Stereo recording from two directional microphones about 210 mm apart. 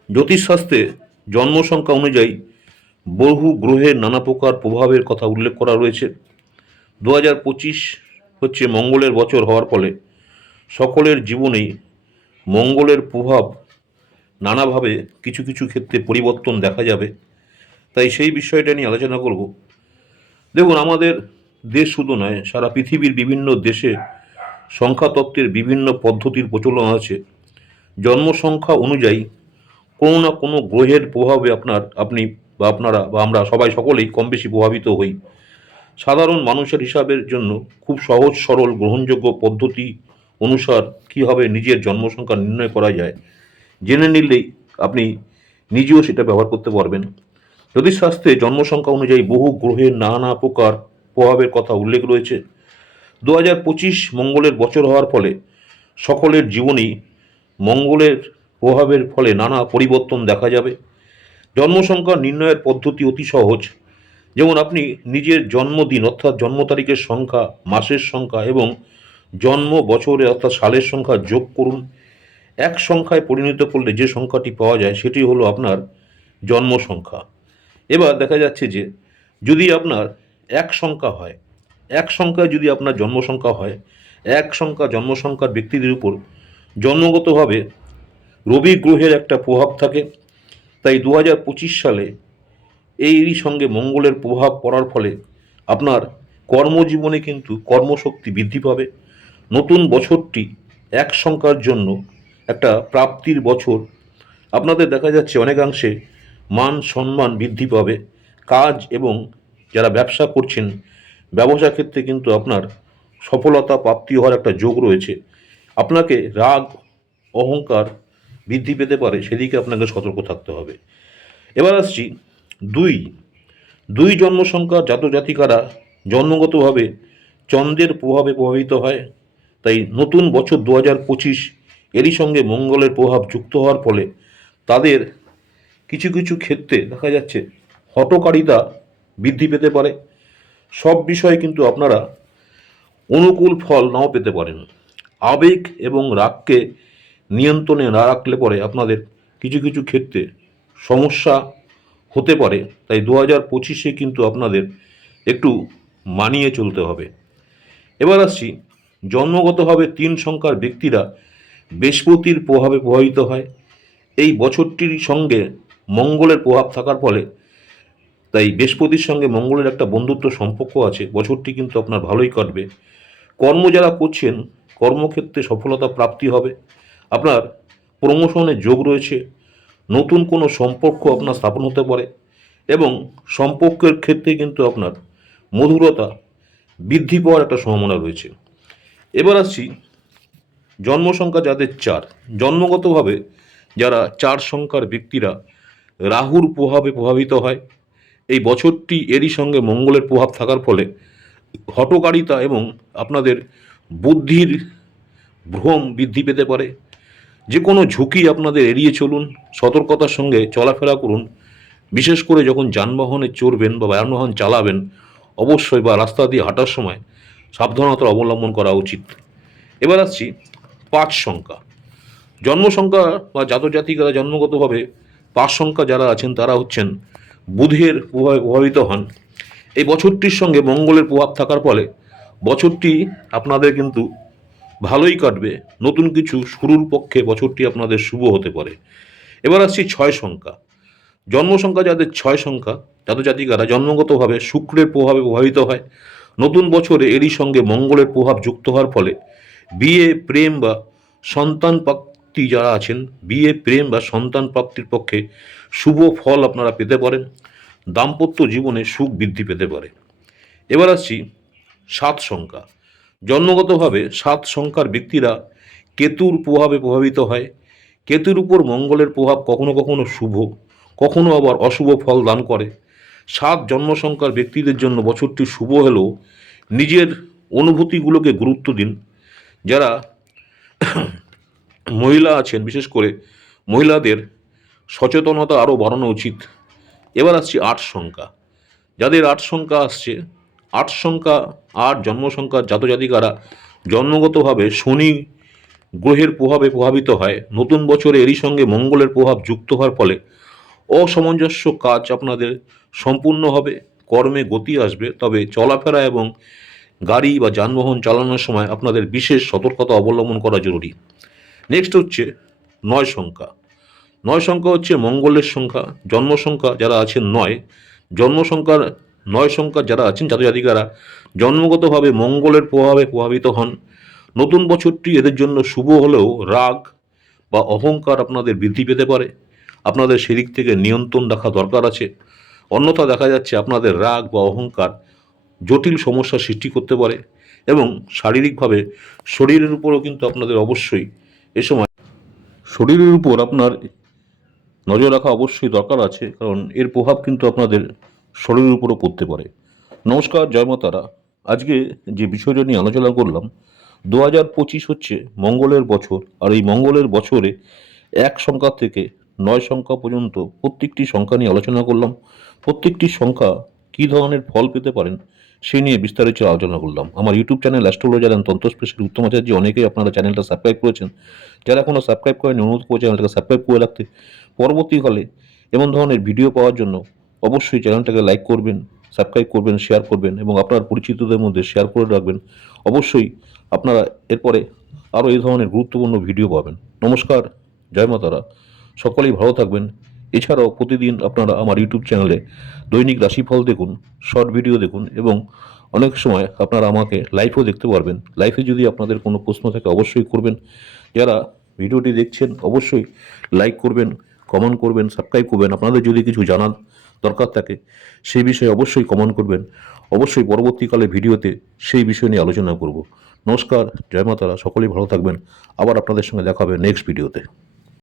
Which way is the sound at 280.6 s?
Centre (ahead or behind).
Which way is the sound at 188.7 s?
5° right (ahead or behind).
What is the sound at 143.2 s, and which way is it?
Speech, 5° right (ahead or behind).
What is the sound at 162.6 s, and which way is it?
Speech, 5° right (ahead or behind).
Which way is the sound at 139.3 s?
10° right (ahead or behind).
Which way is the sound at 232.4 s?
Centre (ahead or behind).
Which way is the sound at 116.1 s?
5° right (ahead or behind).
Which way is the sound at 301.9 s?
Centre (ahead or behind).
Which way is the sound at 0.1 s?
10° right (ahead or behind).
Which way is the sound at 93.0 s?
10° right (ahead or behind).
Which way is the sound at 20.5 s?
5° right (ahead or behind).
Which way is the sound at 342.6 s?
15° right (ahead or behind).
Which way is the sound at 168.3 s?
5° right (ahead or behind).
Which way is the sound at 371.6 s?
30° right (ahead or behind).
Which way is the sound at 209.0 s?
5° left (ahead or behind).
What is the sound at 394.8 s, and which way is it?
Speech, 25° right (ahead or behind).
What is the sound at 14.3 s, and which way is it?
A man's voice, 5° right (ahead or behind).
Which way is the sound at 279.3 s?
Centre (ahead or behind).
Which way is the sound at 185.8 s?
10° right (ahead or behind).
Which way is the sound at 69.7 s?
5° right (ahead or behind).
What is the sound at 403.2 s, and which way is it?
Speech, 35° right (ahead or behind).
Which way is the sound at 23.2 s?
5° right (ahead or behind).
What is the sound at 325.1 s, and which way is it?
A man's voice, centre (ahead or behind).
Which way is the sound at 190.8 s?
Centre (ahead or behind).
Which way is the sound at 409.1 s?
20° right (ahead or behind).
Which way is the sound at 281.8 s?
5° left (ahead or behind).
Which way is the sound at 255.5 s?
Centre (ahead or behind).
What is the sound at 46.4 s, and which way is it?
A man's voice, 10° right (ahead or behind).